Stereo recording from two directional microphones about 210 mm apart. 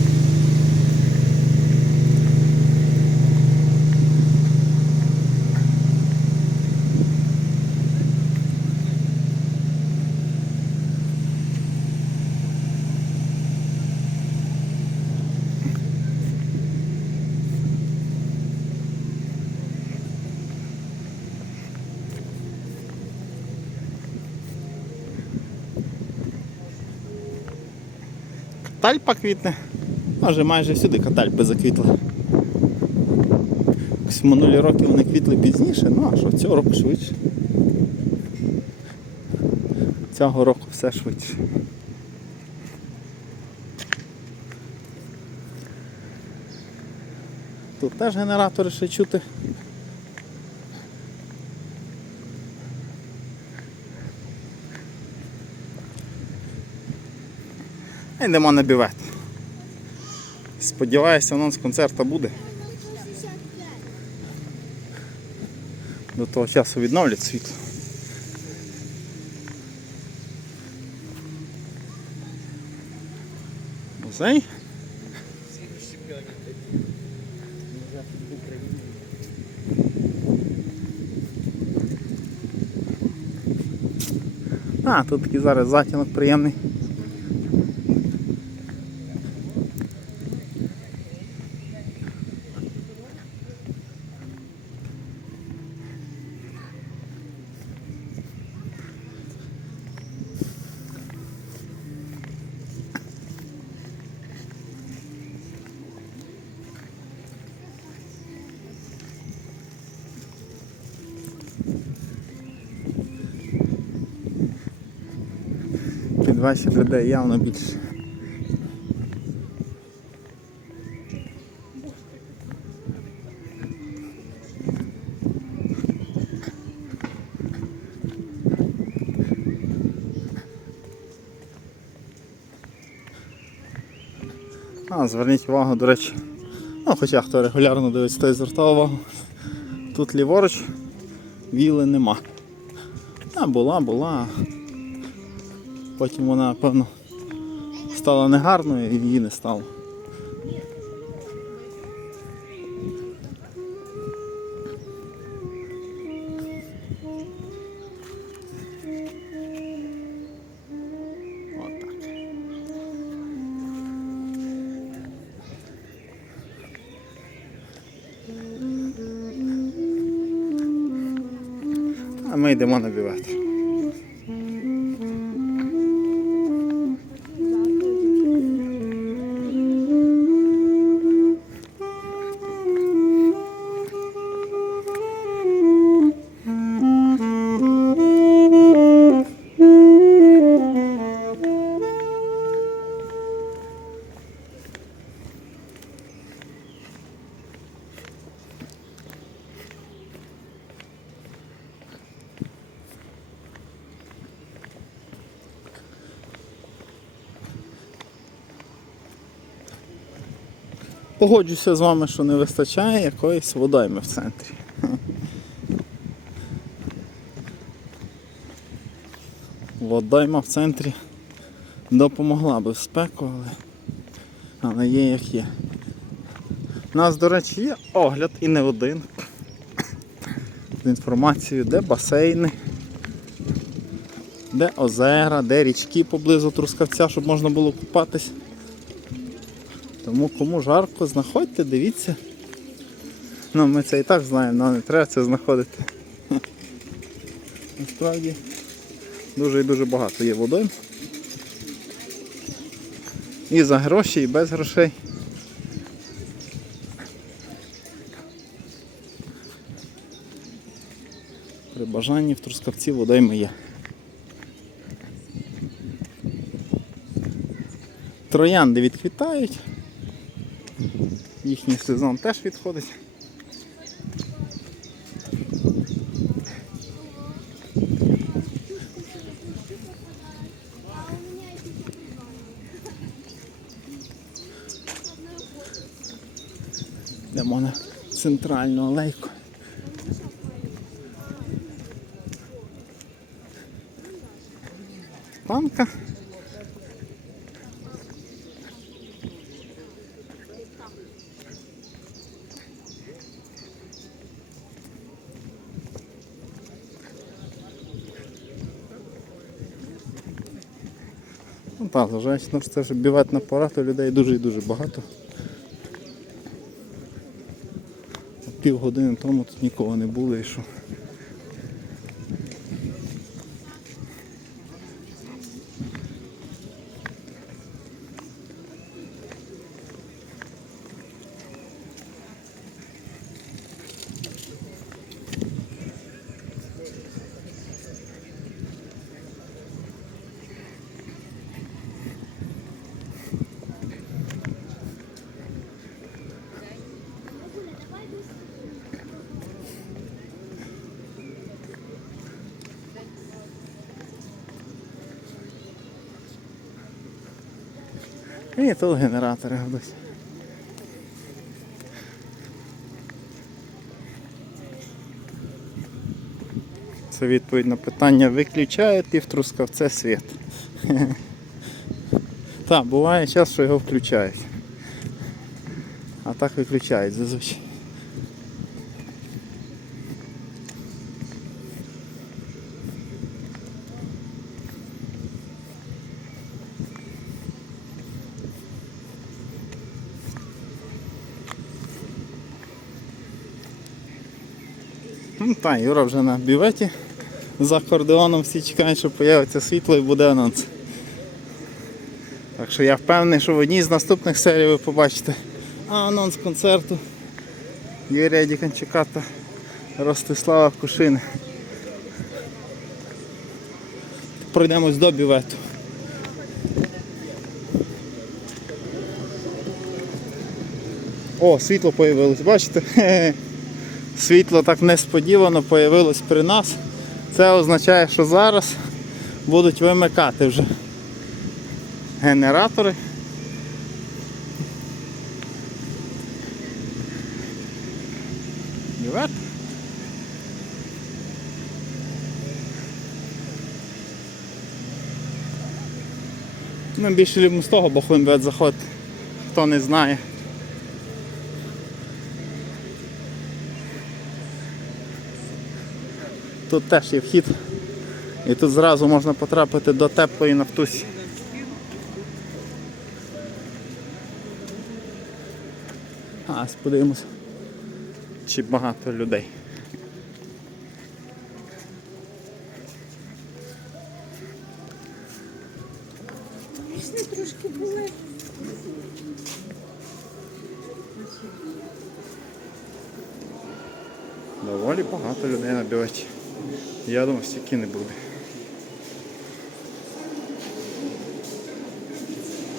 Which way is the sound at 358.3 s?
10° left (ahead or behind).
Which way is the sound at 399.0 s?
20° left (ahead or behind).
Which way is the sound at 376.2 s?
20° left (ahead or behind).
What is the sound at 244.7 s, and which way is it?
A man's voice, centre (ahead or behind).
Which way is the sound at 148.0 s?
30° left (ahead or behind).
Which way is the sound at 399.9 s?
30° left (ahead or behind).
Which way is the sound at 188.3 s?
35° right (ahead or behind).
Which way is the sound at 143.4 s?
25° left (ahead or behind).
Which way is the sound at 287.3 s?
30° left (ahead or behind).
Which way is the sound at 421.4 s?
15° right (ahead or behind).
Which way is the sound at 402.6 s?
10° left (ahead or behind).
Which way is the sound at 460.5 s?
10° left (ahead or behind).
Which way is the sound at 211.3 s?
25° left (ahead or behind).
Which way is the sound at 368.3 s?
Centre (ahead or behind).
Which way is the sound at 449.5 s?
10° left (ahead or behind).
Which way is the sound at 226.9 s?
20° left (ahead or behind).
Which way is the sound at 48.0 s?
15° left (ahead or behind).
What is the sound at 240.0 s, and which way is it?
Speech, 10° left (ahead or behind).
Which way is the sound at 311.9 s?
20° left (ahead or behind).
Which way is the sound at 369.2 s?
20° left (ahead or behind).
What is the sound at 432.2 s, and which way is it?
Speech, 15° left (ahead or behind).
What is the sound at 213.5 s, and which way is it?
Speech, 25° left (ahead or behind).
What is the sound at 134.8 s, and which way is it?
Speech, 10° left (ahead or behind).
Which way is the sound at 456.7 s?
20° left (ahead or behind).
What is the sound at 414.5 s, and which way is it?
Speech, 40° left (ahead or behind).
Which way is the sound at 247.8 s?
40° left (ahead or behind).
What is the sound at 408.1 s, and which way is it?
Speech, 15° left (ahead or behind).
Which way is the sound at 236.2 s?
35° left (ahead or behind).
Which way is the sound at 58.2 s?
10° left (ahead or behind).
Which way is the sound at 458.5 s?
25° left (ahead or behind).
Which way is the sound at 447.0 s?
40° left (ahead or behind).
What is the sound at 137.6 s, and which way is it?
A man's voice, 30° left (ahead or behind).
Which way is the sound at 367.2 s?
10° left (ahead or behind).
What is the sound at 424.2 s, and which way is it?
Speech, centre (ahead or behind).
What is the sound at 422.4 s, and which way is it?
Speech, 20° right (ahead or behind).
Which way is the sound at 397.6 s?
35° left (ahead or behind).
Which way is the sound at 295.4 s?
10° left (ahead or behind).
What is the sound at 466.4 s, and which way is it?
Speech, 25° left (ahead or behind).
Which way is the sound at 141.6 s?
30° left (ahead or behind).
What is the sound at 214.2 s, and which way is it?
Speech, 15° left (ahead or behind).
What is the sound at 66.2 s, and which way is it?
Speech, 10° left (ahead or behind).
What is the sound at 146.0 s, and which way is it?
Speech, 30° left (ahead or behind).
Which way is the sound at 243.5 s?
10° left (ahead or behind).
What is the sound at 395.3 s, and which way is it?
Speech, 10° left (ahead or behind).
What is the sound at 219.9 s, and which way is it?
Speech, 25° left (ahead or behind).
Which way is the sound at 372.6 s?
25° left (ahead or behind).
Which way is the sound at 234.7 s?
20° left (ahead or behind).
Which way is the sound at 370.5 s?
20° left (ahead or behind).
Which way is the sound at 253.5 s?
Centre (ahead or behind).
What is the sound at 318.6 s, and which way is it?
A man's voice, 30° left (ahead or behind).